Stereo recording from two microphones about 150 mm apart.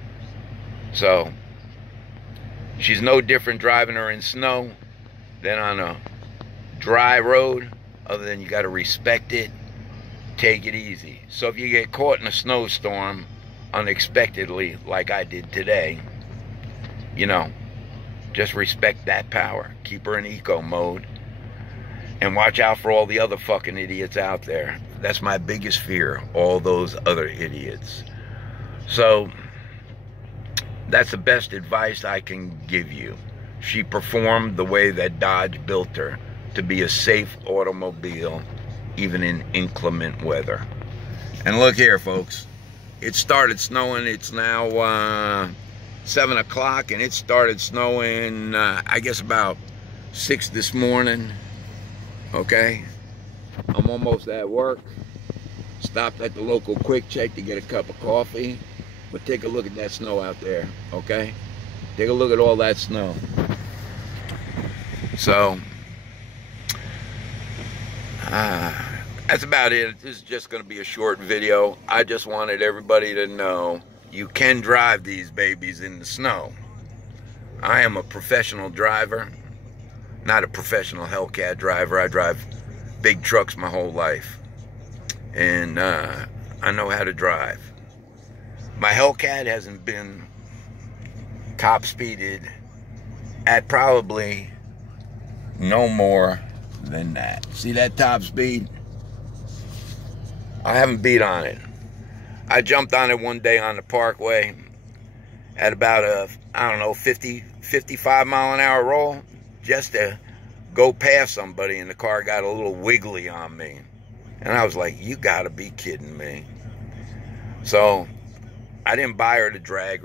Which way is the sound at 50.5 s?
30° left (ahead or behind).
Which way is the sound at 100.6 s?
40° left (ahead or behind).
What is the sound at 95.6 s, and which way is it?
Speech, 50° left (ahead or behind).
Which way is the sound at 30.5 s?
10° right (ahead or behind).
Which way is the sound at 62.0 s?
40° left (ahead or behind).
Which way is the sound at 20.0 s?
10° right (ahead or behind).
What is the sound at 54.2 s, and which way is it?
Speech, 45° left (ahead or behind).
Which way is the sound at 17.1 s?
10° right (ahead or behind).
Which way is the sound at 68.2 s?
5° right (ahead or behind).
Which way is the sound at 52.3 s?
60° left (ahead or behind).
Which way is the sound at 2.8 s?
10° right (ahead or behind).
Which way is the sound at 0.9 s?
10° right (ahead or behind).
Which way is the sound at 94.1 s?
5° left (ahead or behind).